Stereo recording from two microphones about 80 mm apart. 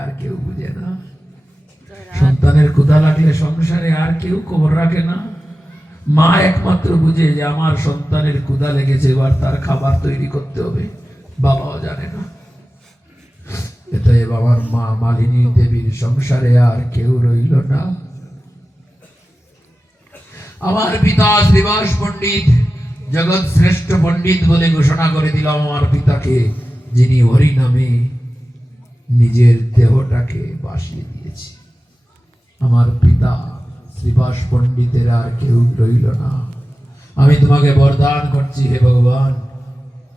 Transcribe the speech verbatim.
আর কেউ বুঝে না। সন্তানের ক্ষুধা লাগলে সংসারে আর কেউ খবর রাখে না। মা একমাত্র বুঝে যে আমার সন্তানের ক্ষুধা লেগেছে, এবার তার খাবার তৈরি করতে হবে। বাবাও জানে না। এটাই বাবার মা মালিনী দেবীর সংসারে আর কেউ রইল না। আমার পিতা শ্রীবাস পণ্ডিত জগৎ শ্রেষ্ঠ পণ্ডিত বলে ঘোষণা করে দিলাম আমার পিতাকে, যিনি হরি নামে নিজের দেহটাকে বাসিয়ে দিয়েছে। আমার পিতা শ্রীবাস পণ্ডিতের আর কেউ রইল না। আমি তোমাকে বরদান করছি হে ভগবান,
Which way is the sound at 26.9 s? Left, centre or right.
Left.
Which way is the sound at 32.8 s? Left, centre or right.
Left.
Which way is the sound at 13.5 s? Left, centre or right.
Left.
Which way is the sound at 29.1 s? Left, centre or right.
Left.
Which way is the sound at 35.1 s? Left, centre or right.
Left.